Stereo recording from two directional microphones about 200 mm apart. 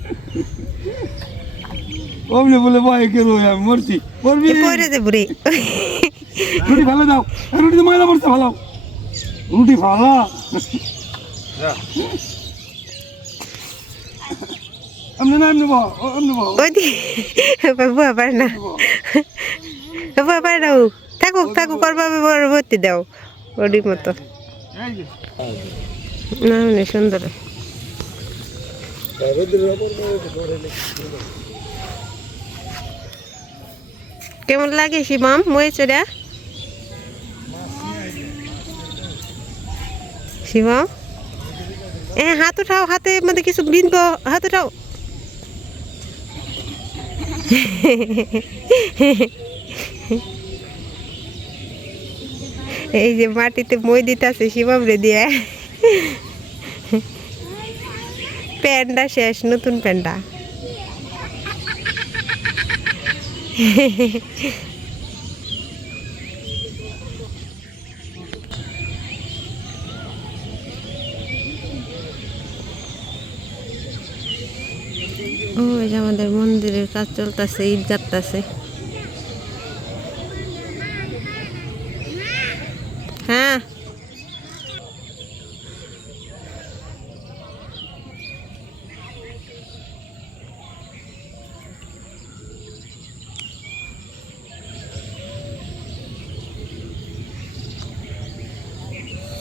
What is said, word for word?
অমনি বলে ভাই কে রই আমি মরছি পড়বি পড়ে দে বুড়ি রুটি ভালো দাও রুটি তো ময়লা পড়ছে ভালো রুটি ভালো আমনে না আমনে বল আমনে বল ওই দি বাবা আবার না বাবা আবার দাও থাকুক থাকুক করবা পরবর্তী দাও ওডি মতো না না সুন্দর কেমন লাগে শিবম মই চড়া শিবম এ হাত উঠাও হাতে মধ্যে কিছু বিনব হাত উঠাও এই যে মাটিতে মই দিতেছে শিবম রে দিয়ে প্যান্ডা শেষ নতুন প্যান্ডা ও এই আমাদের মন্দিরের কাজ চলতেছে ঈদ গাঁথতেছে হ্যাঁ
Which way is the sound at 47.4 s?
Centre (ahead or behind).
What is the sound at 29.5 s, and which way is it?
Speech, 60° left (ahead or behind).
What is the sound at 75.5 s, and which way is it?
Cricket, 15° right (ahead or behind).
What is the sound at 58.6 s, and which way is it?
Speech, centre (ahead or behind).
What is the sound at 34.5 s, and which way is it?
A man's voice, centre (ahead or behind).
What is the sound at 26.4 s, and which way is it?
A man's voice, centre (ahead or behind).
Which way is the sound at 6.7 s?
30° left (ahead or behind).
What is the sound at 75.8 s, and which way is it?
Speech, centre (ahead or behind).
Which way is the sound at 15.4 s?
35° left (ahead or behind).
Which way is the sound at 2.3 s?
35° left (ahead or behind).